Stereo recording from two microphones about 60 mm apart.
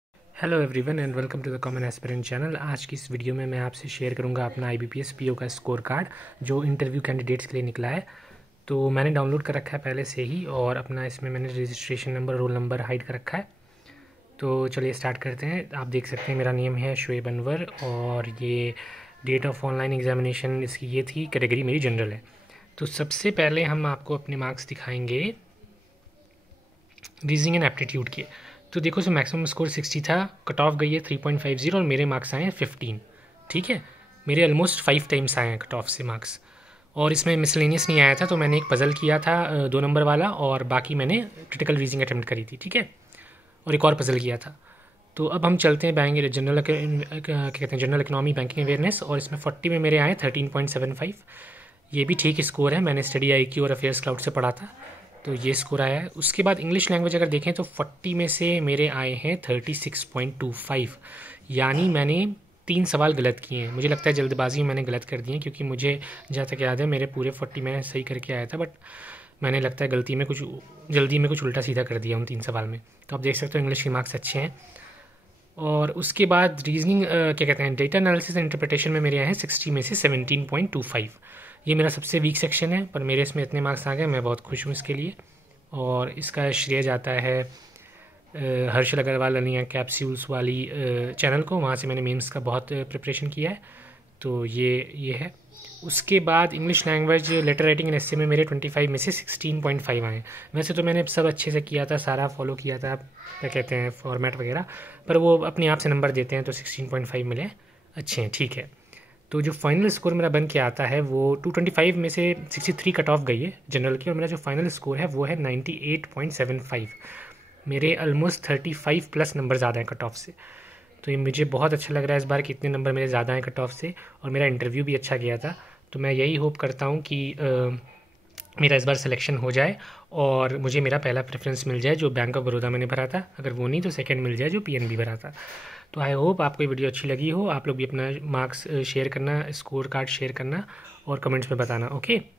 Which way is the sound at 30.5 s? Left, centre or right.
Right.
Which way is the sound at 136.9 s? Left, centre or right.
Right.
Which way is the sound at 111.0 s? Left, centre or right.
Right.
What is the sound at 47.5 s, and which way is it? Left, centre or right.
Speech, right.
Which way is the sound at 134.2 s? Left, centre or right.
Right.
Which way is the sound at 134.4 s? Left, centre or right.
Right.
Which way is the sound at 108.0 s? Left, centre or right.
Centre.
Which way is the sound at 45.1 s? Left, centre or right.
Right.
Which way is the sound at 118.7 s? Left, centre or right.
Right.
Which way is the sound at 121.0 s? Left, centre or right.
Right.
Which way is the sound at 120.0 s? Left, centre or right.
Right.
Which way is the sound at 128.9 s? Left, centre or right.
Centre.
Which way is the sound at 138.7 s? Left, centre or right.
Centre.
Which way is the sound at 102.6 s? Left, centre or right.
Right.